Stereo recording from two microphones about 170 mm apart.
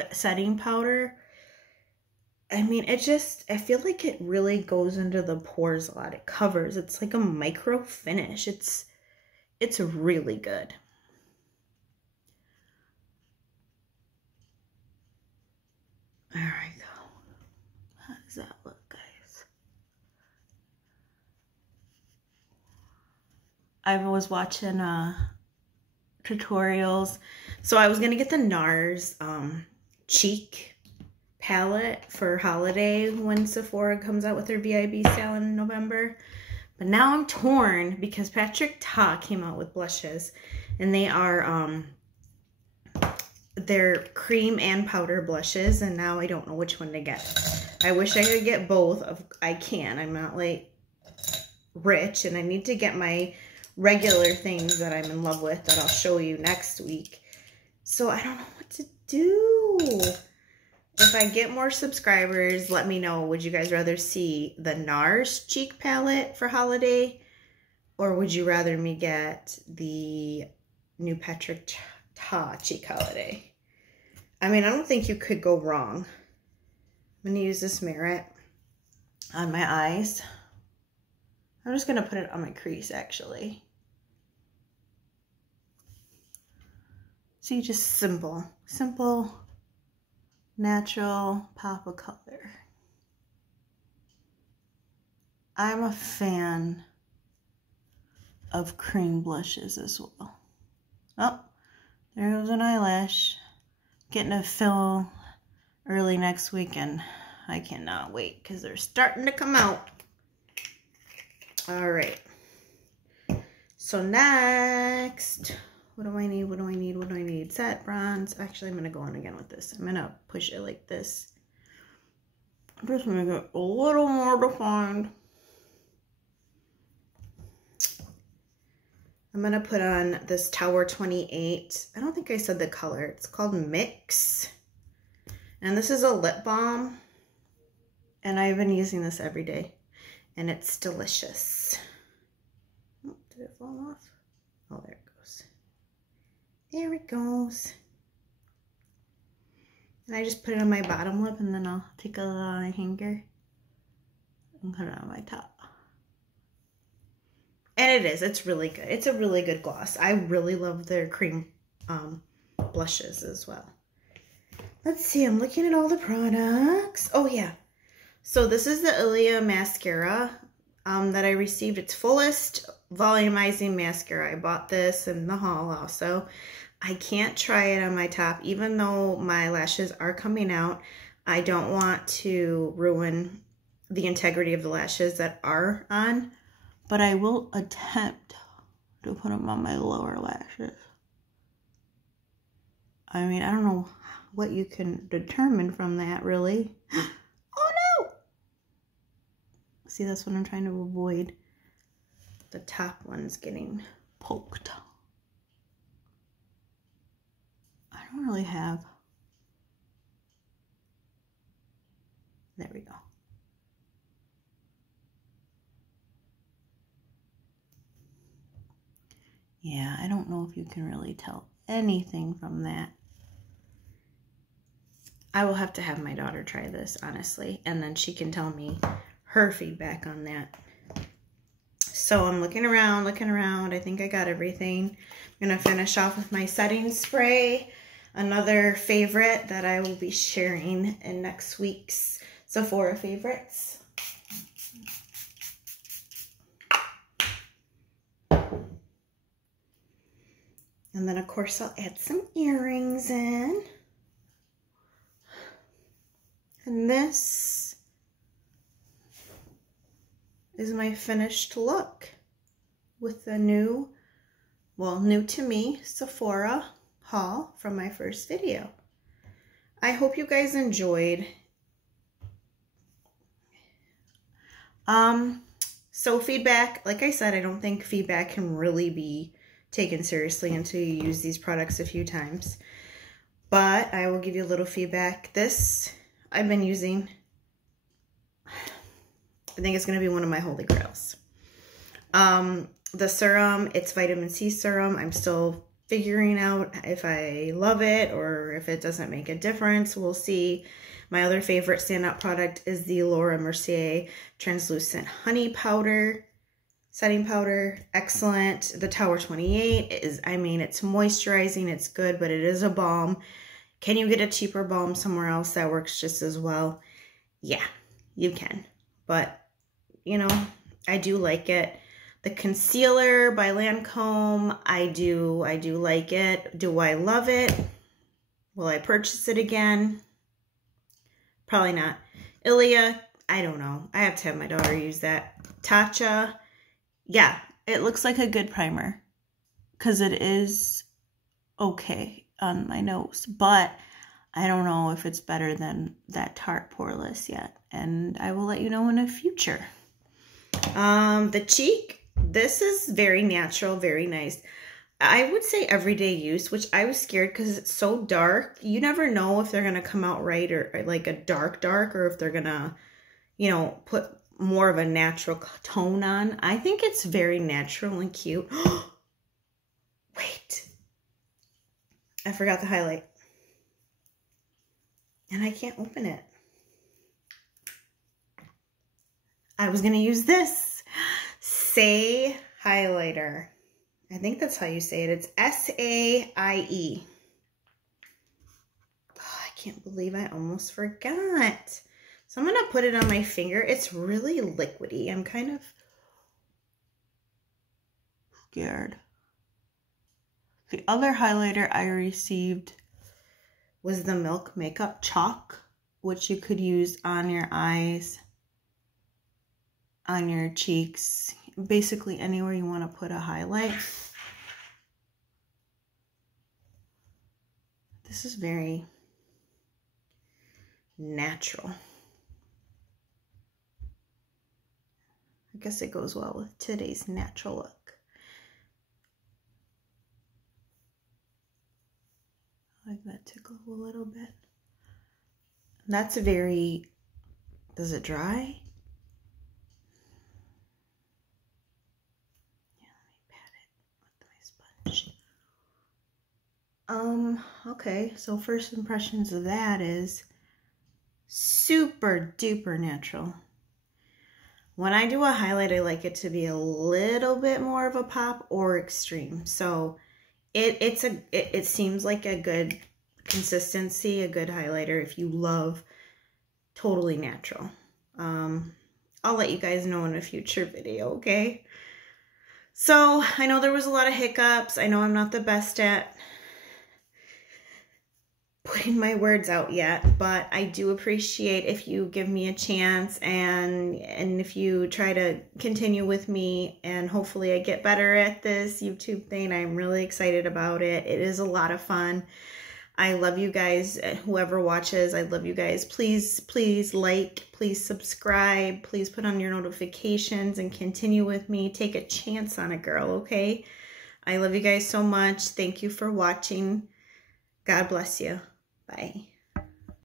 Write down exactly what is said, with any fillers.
setting powder. I mean, it just, I feel like it really goes into the pores a lot. It covers. It's like a micro finish. It's, it's really good. There we go. How does that look, guys? I was watching uh, tutorials. So I was going to get the NARS um, Cheek palette for holiday when Sephora comes out with their V I B sale in November. But now I'm torn because Patrick Ta came out with blushes. And they are... Um, they're cream and powder blushes, and now I don't know which one to get. I wish I could get both. Of I can. I'm not like rich, and I need to get my regular things that I'm in love with that I'll show you next week. So I don't know what to do. If I get more subscribers, let me know. Would you guys rather see the NARS Cheek palette for holiday, or would you rather me get the new Patrick Ta Cheek holiday? I mean, I don't think you could go wrong. I'm going to use this Merit on my eyes. I'm just going to put it on my crease, actually. See, just simple. Simple, natural pop of color. I'm a fan of cream blushes as well. Oh. There goes an eyelash. Getting a fill early next week, and I cannot wait because they're starting to come out. All right. So next, what do I need? What do I need? What do I need? Set bronze. Actually, I'm going to go in again with this. I'm going to push it like this. Just make it a little more defined. I'm going to put on this Tower twenty-eight. I don't think I said the color. It's called Mix. And this is a lip balm. And I've been using this every day. And it's delicious. Oh, did it fall off? Oh, there it goes. There it goes. And I just put it on my bottom lip, and then I'll take a little hanger and put it on my top. And it is. It's really good. It's a really good gloss. I really love their cream um, blushes as well. Let's see. I'm looking at all the products. Oh, yeah. So this is the Ilia mascara um, that I received. It's Fullest Volumizing Mascara. I bought this in the haul also. I can't try it on my top. Even though my lashes are coming out, I don't want to ruin the integrity of the lashes that are on. But I will attempt to put them on my lower lashes. I mean, I don't know what you can determine from that, really. Oh, no! See, that's what I'm trying to avoid. The top one's getting poked. I don't really have... There we go. Yeah, I don't know if you can really tell anything from that. I will have to have my daughter try this, honestly, and then she can tell me her feedback on that. So I'm looking around, looking around. I think I got everything. I'm going to finish off with my setting spray, another favorite that I will be sharing in next week's Sephora favorites. And then, of course, I'll add some earrings in. And this is my finished look with the new, well, new to me, Sephora haul from my first video. I hope you guys enjoyed. Um, so feedback, like I said, I don't think feedback can really be taken seriously until you use these products a few times. But I will give you a little feedback. This I've been using. I think it's going to be one of my holy grails. Um, the serum, it's vitamin C serum. I'm still figuring out if I love it or if it doesn't make a difference. We'll see. My other favorite standout product is the Laura Mercier Translucent Honey Powder, setting powder. Excellent. The Tower twenty-eight is, I mean, it's moisturizing, it's good, but it is a balm. Can you get a cheaper balm somewhere else that works just as well? Yeah, you can. But, you know, I do like it. The concealer by Lancome, I do, I do like it. Do I love it? Will I purchase it again? Probably not. Ilia, I don't know. I have to have my daughter use that. Tatcha, yeah, it looks like a good primer because it is okay on my nose, but I don't know if it's better than that Tarte Poreless yet, and I will let you know in the future. Um, the cheek, this is very natural, very nice. I would say everyday use, which I was scared because it's so dark. You never know if they're going to come out right or, or like a dark, dark, or if they're going to, you know, put more of a natural tone on. I think it's very natural and cute. Wait. I forgot the highlight. And I can't open it. I was going to use this. Saie highlighter. I think that's how you say it. It's S A I E. Oh, I can't believe I almost forgot. So I'm going to put it on my finger. It's really liquidy. I'm kind of scared. The other highlighter I received was the Milk Makeup Chalk, which you could use on your eyes, on your cheeks, basically anywhere you want to put a highlight. This is very natural. I guess it goes well with today's natural look. I like that to glow a little bit. That's very, does it dry? Um, okay, so first impressions of that is super duper natural. When I do a highlight, I like it to be a little bit more of a pop or extreme. So it it's a it, it seems like a good consistency, a good highlighter if you love totally natural. Um, I'll let you guys know in a future video, okay? So I know there was a lot of hiccups. I know I'm not the best at putting my words out yet, but I do appreciate if you give me a chance and and if you try to continue with me, and hopefully I get better at this YouTube thing. I'm really excited about it. It is a lot of fun. I love you guys, whoever watches. I love you guys. Please, please like, please subscribe, please put on your notifications and continue with me. Take a chance on a girl, okay? I love you guys so much. Thank you for watching. God bless you. Bye.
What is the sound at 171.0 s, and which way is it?
Speech, 5° right (ahead or behind).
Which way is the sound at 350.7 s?
5° right (ahead or behind).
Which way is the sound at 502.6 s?
20° right (ahead or behind).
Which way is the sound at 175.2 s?
25° right (ahead or behind).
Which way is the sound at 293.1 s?
Centre (ahead or behind).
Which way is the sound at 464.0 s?
10° right (ahead or behind).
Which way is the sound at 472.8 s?
5° right (ahead or behind).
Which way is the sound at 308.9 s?
5° right (ahead or behind).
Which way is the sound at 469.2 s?
5° right (ahead or behind).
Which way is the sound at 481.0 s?
Centre (ahead or behind).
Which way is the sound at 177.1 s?
Centre (ahead or behind).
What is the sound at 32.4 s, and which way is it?
Speech, 10° right (ahead or behind).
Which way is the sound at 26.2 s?
Centre (ahead or behind).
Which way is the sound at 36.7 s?
5° right (ahead or behind).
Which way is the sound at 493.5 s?
5° right (ahead or behind).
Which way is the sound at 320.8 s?
10° right (ahead or behind).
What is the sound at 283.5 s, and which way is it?
Speech, 10° right (ahead or behind).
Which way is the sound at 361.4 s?
15° right (ahead or behind).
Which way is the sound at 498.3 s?
Centre (ahead or behind).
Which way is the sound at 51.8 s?
10° right (ahead or behind).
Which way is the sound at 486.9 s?
5° right (ahead or behind).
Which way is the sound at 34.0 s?
10° right (ahead or behind).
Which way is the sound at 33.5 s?
20° right (ahead or behind).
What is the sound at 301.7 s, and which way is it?
Speech, 10° right (ahead or behind).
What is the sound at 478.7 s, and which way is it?
Speech, 15° right (ahead or behind).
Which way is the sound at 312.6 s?
5° right (ahead or behind).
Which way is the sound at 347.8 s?
10° right (ahead or behind).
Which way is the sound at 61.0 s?
15° right (ahead or behind).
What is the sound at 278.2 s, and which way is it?
A woman's voice, 5° right (ahead or behind).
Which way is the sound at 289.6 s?
Centre (ahead or behind).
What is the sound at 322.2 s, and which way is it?
Speech, 5° right (ahead or behind).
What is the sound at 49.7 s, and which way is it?
Speech, 10° right (ahead or behind).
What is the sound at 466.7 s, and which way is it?
Speech, 10° right (ahead or behind).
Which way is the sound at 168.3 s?
Centre (ahead or behind).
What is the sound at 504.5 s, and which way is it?
Speech, 5° right (ahead or behind).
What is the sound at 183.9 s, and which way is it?
Speech, 5° right (ahead or behind).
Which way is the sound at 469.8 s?
20° right (ahead or behind).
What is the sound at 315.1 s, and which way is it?
Speech, 20° right (ahead or behind).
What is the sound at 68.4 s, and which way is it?
Speech, 5° right (ahead or behind).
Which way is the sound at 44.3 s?
10° right (ahead or behind).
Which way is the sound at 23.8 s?
5° left (ahead or behind).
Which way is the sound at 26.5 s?
Centre (ahead or behind).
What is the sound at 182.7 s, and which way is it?
Speech, 20° right (ahead or behind).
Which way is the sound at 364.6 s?
15° right (ahead or behind).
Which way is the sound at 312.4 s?
20° right (ahead or behind).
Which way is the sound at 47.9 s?
10° right (ahead or behind).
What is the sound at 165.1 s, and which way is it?
Speech, 15° right (ahead or behind).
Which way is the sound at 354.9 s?
5° right (ahead or behind).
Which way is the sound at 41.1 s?
20° right (ahead or behind).